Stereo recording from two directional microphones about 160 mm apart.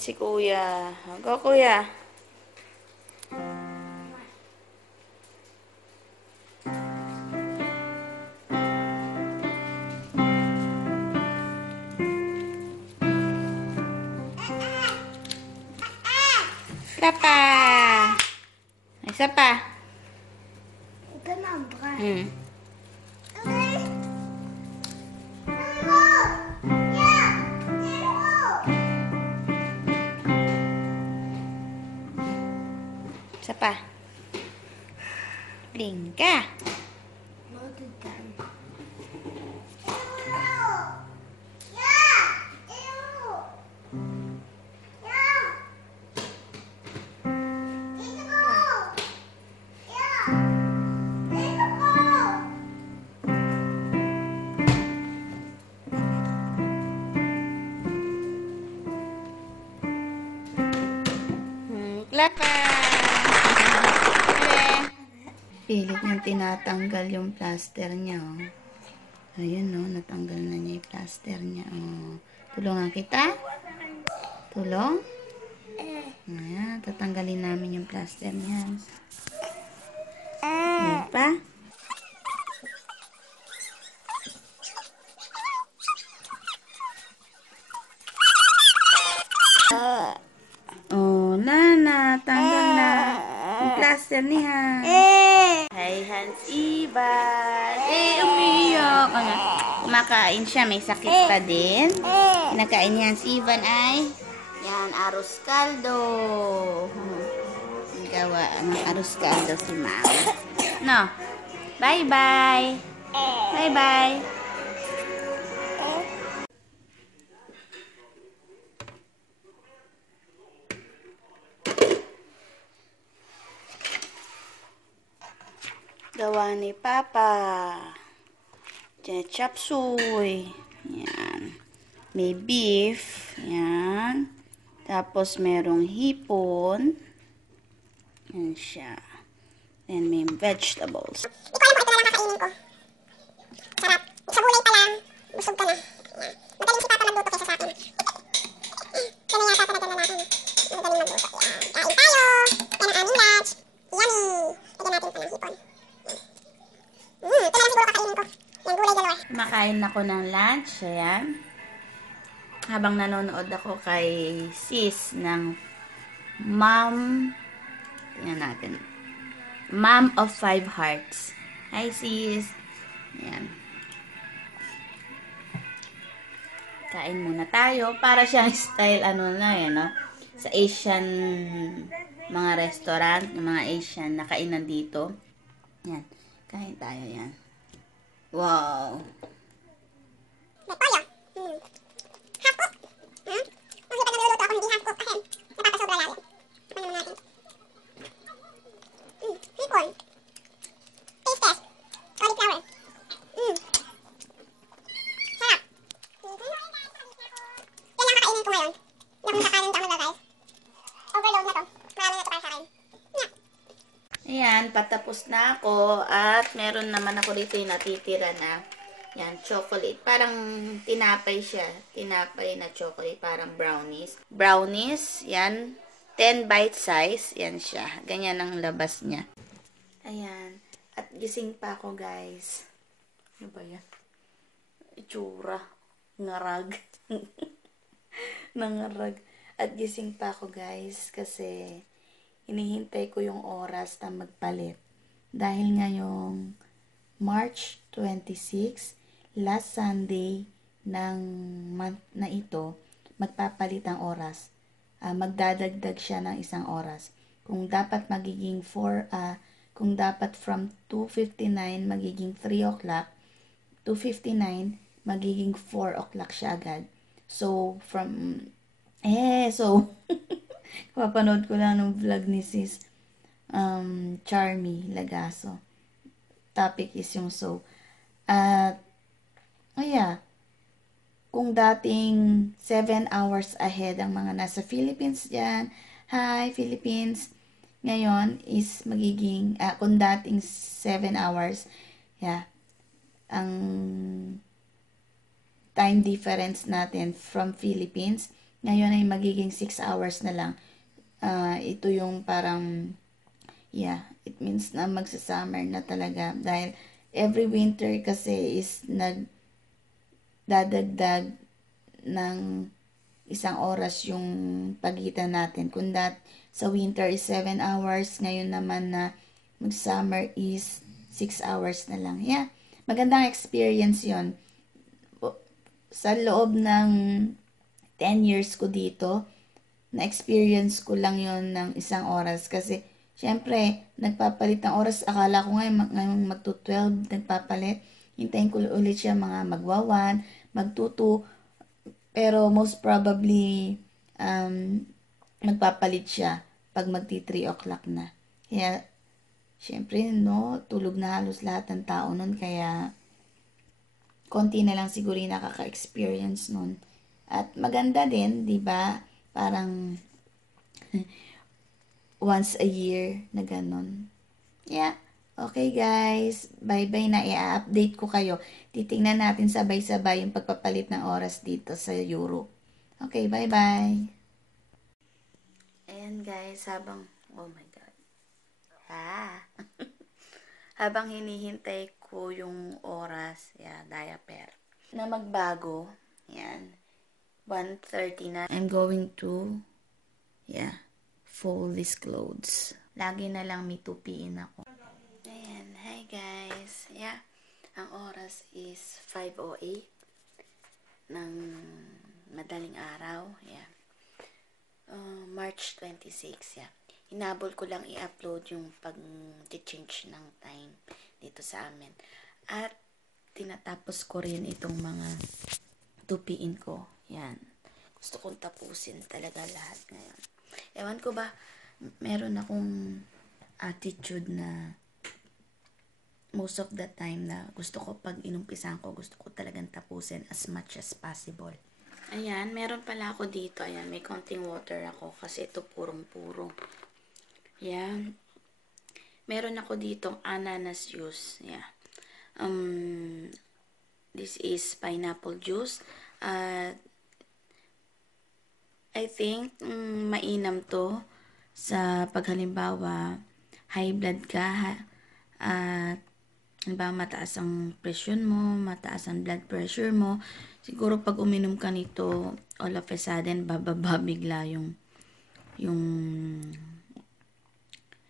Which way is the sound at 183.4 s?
Centre (ahead or behind).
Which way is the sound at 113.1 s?
10° right (ahead or behind).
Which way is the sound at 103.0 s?
80° left.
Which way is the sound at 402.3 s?
Centre (ahead or behind).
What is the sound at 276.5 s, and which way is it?
Speech, 5° right (ahead or behind).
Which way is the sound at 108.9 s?
30° left (ahead or behind).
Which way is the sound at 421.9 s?
Centre (ahead or behind).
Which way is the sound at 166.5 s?
10° right (ahead or behind).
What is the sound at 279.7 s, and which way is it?
Speech, 5° right (ahead or behind).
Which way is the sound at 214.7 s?
50° right (ahead or behind).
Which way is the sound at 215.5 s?
30° right (ahead or behind).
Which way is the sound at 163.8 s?
15° right (ahead or behind).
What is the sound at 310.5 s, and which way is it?
Speech, 5° right (ahead or behind).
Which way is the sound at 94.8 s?
5° right (ahead or behind).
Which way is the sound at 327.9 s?
5° right (ahead or behind).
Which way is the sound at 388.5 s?
70° right (ahead or behind).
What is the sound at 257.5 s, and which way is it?
Speech, 5° right (ahead or behind).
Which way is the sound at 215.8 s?
15° right (ahead or behind).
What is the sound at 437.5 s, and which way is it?
Speech, centre (ahead or behind).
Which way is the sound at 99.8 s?
10° left (ahead or behind).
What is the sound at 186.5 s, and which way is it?
A woman's voice, 30° right (ahead or behind).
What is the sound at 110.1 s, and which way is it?
Cough, 20° right (ahead or behind).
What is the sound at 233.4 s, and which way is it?
Speech, 10° right (ahead or behind).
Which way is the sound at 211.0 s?
15° right (ahead or behind).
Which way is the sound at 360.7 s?
Centre (ahead or behind).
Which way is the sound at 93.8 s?
15° left (ahead or behind).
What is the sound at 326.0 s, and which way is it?
Speech, 5° right (ahead or behind).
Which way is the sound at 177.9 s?
30° right (ahead or behind).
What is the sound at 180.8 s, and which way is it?
A woman's voice, 30° right (ahead or behind).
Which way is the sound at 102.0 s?
15° right (ahead or behind).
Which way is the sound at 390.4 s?
75° right (ahead or behind).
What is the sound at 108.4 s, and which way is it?
Speech, 45° left (ahead or behind).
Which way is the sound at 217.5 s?
25° right (ahead or behind).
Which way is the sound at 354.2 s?
5° right (ahead or behind).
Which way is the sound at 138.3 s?
Centre (ahead or behind).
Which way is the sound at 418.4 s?
65° right (ahead or behind).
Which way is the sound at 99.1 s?
10° right (ahead or behind).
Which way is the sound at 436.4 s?
40° left (ahead or behind).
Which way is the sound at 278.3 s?
5° right (ahead or behind).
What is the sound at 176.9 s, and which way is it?
Speech, 10° right (ahead or behind).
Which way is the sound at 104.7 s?
15° left (ahead or behind).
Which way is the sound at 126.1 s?
Centre (ahead or behind).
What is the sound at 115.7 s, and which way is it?
Music, 15° right (ahead or behind).